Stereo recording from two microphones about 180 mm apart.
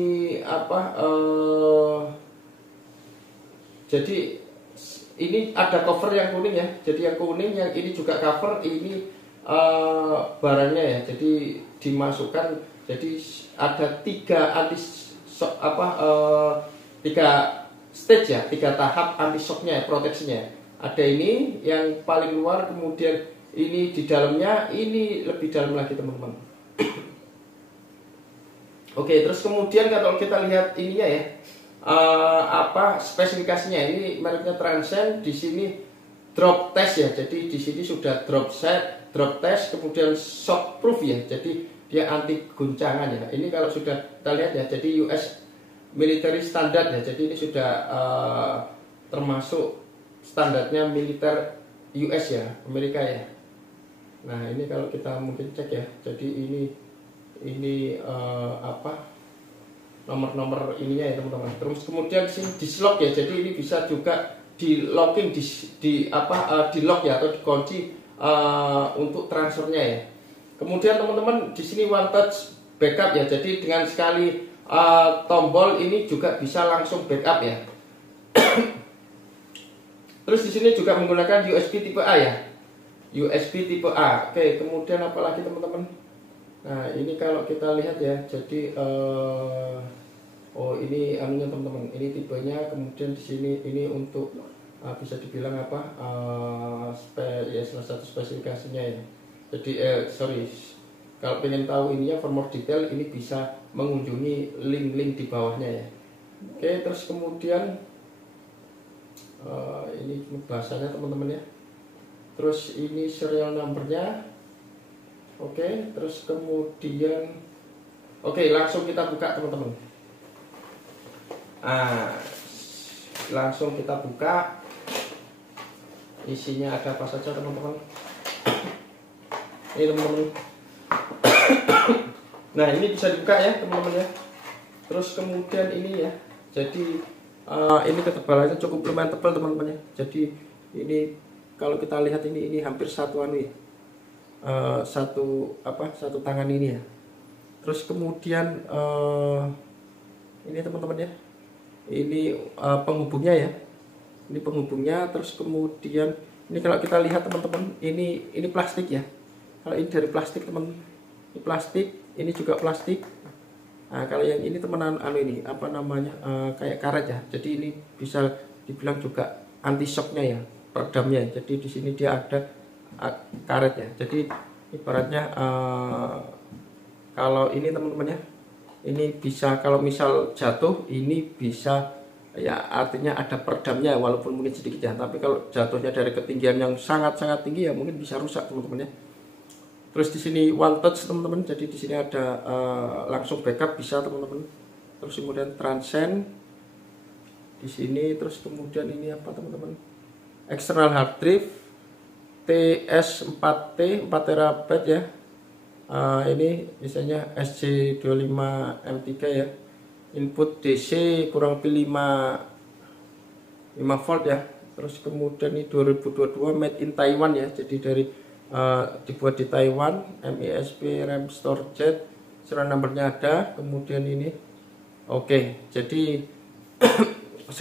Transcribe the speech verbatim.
apa uh, jadi ini ada cover yang kuning ya, jadi yang kuning yang ini juga cover, ini uh, barangnya ya, jadi dimasukkan, jadi ada tiga anti shock apa uh, tiga stage ya, tiga tahap anti shocknya ya, proteksinya. Ada ini yang paling luar, kemudian ini di dalamnya, ini lebih dalam lagi teman-teman. Oke, terus kemudian kalau kita lihat ininya ya, uh, apa spesifikasinya, ini mereknya Transcend, di sini drop test ya, jadi di sini sudah drop set, drop test, kemudian shock proof ya, jadi dia anti guncangan ya. Ini kalau sudah kita lihat ya, jadi U S military standard ya, jadi ini sudah uh, termasuk standarnya militer U S ya, Amerika ya. Nah ini kalau kita mungkin cek ya, jadi ini ini uh, apa nomor-nomor ininya ya teman-teman. Terus kemudian sini dislok ya, jadi ini bisa juga di locking di, di apa uh, di lock ya, atau dikunci uh, untuk transfernya ya. Kemudian teman-teman di sini one touch backup ya, jadi dengan sekali uh, tombol ini juga bisa langsung backup ya. Terus di sini juga menggunakan U S B tipe A ya, U S B tipe A. Oke, kemudian apa lagi teman-teman? Nah ini kalau kita lihat ya, jadi uh, oh ini anunya teman-teman, ini tipenya. Kemudian di sini ini untuk uh, bisa dibilang apa uh, spe, ya salah satu spesifikasinya ya. Jadi eh, sorry, kalau pengen tahu ininya for more detail, ini bisa mengunjungi link-link di bawahnya ya. Oke, terus kemudian uh, ini bahasanya teman-teman ya. Terus ini serial numbernya. Oke, terus kemudian oke, langsung kita buka teman-teman. Ah, langsung kita buka. Isinya ada apa saja teman-teman? Ini teman-teman. Nah ini bisa dibuka ya teman-teman ya. Terus kemudian ini ya, jadi uh, ini ketebalannya cukup lumayan tebal teman-teman ya. Jadi ini kalau kita lihat ini ini hampir satu anu ya. Uh, satu apa satu tangan ini ya. Terus kemudian uh, ini teman-teman ya, ini uh, penghubungnya ya, ini penghubungnya. Terus kemudian ini kalau kita lihat teman-teman, ini ini plastik ya. Kalau ini dari plastik teman, ini plastik, ini juga plastik. Nah kalau yang ini teman anu ini apa namanya uh, kayak karet ya. Jadi ini bisa dibilang juga anti shocknya ya, peredamnya. Jadi di sini dia ada karet ya, jadi ibaratnya uh, kalau ini teman-teman ya, ini bisa kalau misal jatuh ini bisa ya, artinya ada peredamnya walaupun mungkin sedikit ya, tapi kalau jatuhnya dari ketinggian yang sangat-sangat tinggi ya mungkin bisa rusak teman-teman ya. Terus di sini one touch teman-teman, jadi di sini ada uh, langsung backup bisa teman-teman. Terus kemudian Transcend di sini, terus kemudian ini apa teman-teman, external hard drive T S empat T empat terabyte ya. Uh, ini misalnya S J dua puluh lima M tiga ya. Input D C kurang lebih lima volt ya. Terus kemudian ini dua ribu dua puluh dua made in Taiwan ya. Jadi dari uh, dibuat di Taiwan. M I S P RAM storage, serial numbernya ada. Kemudian ini oke, okay, jadi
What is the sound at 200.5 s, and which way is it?
Speech, centre (ahead or behind).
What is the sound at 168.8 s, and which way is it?
Speech, centre (ahead or behind).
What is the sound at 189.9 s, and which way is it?
Speech, centre (ahead or behind).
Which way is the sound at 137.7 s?
Centre (ahead or behind).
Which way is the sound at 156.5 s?
Centre (ahead or behind).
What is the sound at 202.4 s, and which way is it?
Speech, centre (ahead or behind).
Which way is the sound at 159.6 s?
Centre (ahead or behind).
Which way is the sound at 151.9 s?
Centre (ahead or behind).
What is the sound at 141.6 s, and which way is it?
Speech, centre (ahead or behind).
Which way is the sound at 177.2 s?
Centre (ahead or behind).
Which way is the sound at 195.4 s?
Centre (ahead or behind).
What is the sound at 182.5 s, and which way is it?
Speech, centre (ahead or behind).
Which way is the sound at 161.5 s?
Centre (ahead or behind).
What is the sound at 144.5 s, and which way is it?
Speech, centre (ahead or behind).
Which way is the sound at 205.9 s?
Centre (ahead or behind).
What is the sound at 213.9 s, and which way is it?
Speech, centre (ahead or behind).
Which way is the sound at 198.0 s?
Centre (ahead or behind).